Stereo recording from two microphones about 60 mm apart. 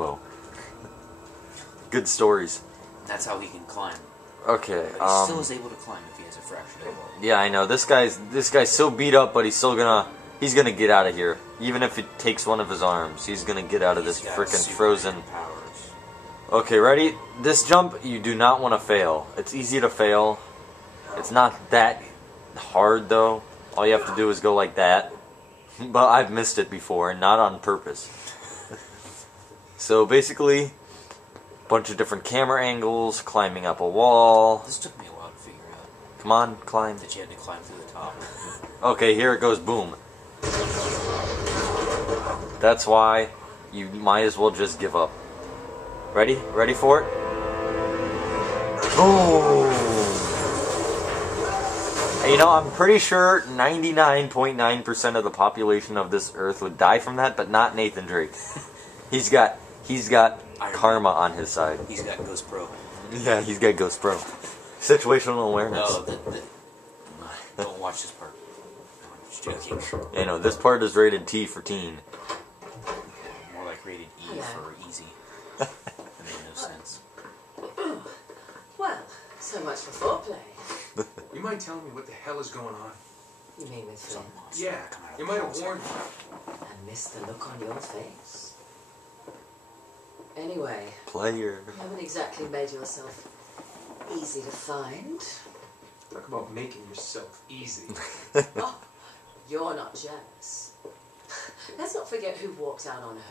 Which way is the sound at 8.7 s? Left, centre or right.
Left.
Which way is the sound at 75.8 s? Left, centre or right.
Left.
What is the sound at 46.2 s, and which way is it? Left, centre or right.
Speech, centre.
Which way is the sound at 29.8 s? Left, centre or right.
Centre.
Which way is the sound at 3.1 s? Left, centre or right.
Left.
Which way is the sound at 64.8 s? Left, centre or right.
Left.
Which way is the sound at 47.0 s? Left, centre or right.
Centre.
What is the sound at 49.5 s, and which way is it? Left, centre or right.
Vehicle, centre.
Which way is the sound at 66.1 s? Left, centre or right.
Left.